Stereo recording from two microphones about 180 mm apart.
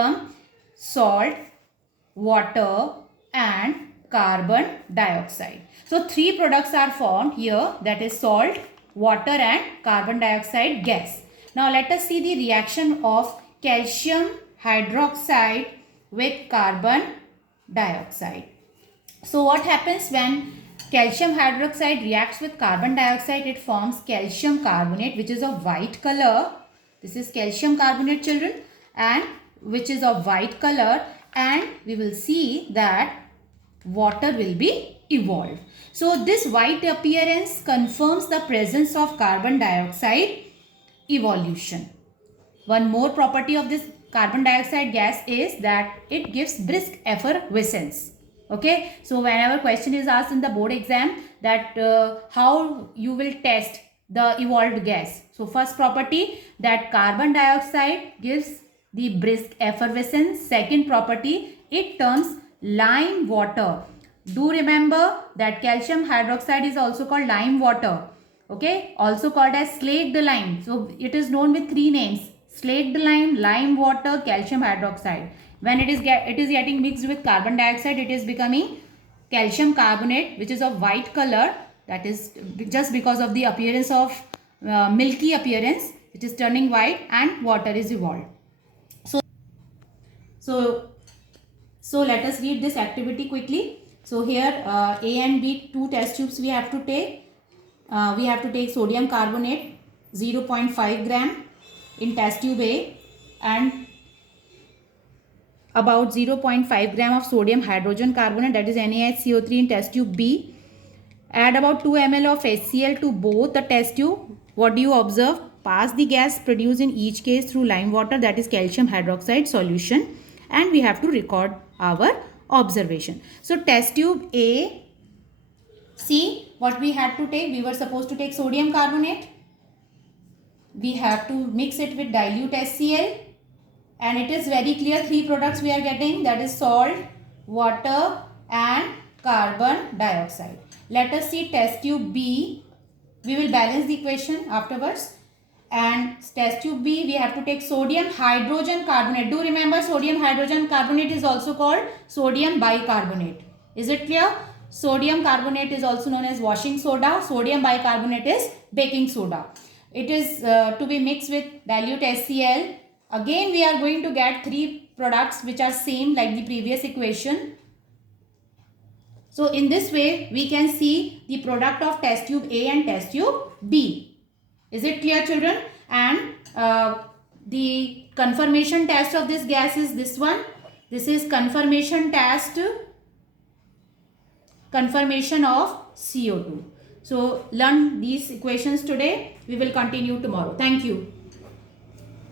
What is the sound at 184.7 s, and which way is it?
A woman's voice, 40° right (ahead or behind).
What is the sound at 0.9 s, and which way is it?
A woman's voice, 50° right (ahead or behind).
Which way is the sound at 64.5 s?
90° right.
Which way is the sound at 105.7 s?
50° right (ahead or behind).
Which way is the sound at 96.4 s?
30° right (ahead or behind).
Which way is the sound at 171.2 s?
40° right (ahead or behind).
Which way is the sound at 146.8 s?
30° right (ahead or behind).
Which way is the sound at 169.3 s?
40° right (ahead or behind).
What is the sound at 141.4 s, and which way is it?
A woman's voice, 35° right (ahead or behind).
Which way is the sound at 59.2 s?
90° right.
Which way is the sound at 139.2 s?
35° right (ahead or behind).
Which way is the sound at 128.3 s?
35° right (ahead or behind).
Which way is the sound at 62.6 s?
90° right.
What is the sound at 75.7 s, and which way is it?
A woman's voice, 60° right (ahead or behind).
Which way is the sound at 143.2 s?
35° right (ahead or behind).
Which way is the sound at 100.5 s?
30° right (ahead or behind).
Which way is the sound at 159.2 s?
25° right (ahead or behind).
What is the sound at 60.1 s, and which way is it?
A woman's voice, 55° right (ahead or behind).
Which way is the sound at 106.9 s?
55° right (ahead or behind).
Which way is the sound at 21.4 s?
50° right (ahead or behind).